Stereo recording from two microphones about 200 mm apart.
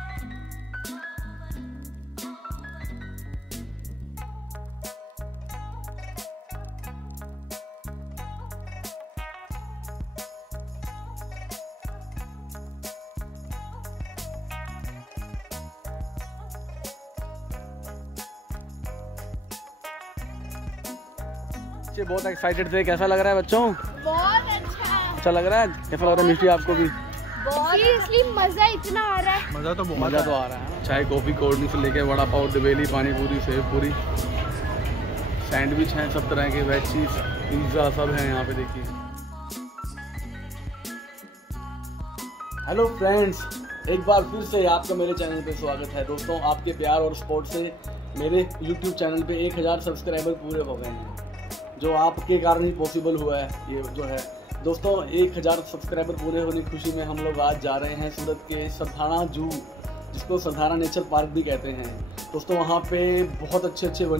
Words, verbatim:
बहुत एक्साइटेड थे, कैसा लग रहा है बच्चों? बहुत अच्छा अच्छा लग रहा है। कैसा लग रहा है मिष्टी आपको भी? सीरियसली मजा इतना आ रहा है। मजा तो बहुत मजा तो आ रहा है। चाय कॉफी कोल्ड ड्रिंक से लेके वड़ा पाव दबेली पानी पूरी सेव पूरी सैंडविच हैं सब तरह के, वेज चीज पिज्जा सब है यहाँ पे देखिए। हेलो फ्रेंड्स, एक बार फिर से आपका मेरे चैनल पे स्वागत है। दोस्तों आपके प्यार और सपोर्ट से मेरे यूट्यूब चैनल पे एक हज़ार सब्सक्राइबर पूरे हो गए हैं, जो आपके कारण ही पॉसिबल हुआ है ये जो है। दोस्तों एक हज़ार सब्सक्राइबर पूरे होने की खुशी में हम लोग आज जा रहे हैं सूरत के सरथाना जू, जिसको सरथाना नेचर पार्क भी कहते हैं। दोस्तों वहाँ पे बहुत अच्छे अच्छे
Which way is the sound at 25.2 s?
10° left (ahead or behind).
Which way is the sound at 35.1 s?
Centre (ahead or behind).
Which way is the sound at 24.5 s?
30° left (ahead or behind).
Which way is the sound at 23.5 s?
15° left (ahead or behind).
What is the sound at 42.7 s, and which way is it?
Speech, 15° left (ahead or behind).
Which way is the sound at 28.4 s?
5° right (ahead or behind).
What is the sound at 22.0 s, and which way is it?
Speech, 5° left (ahead or behind).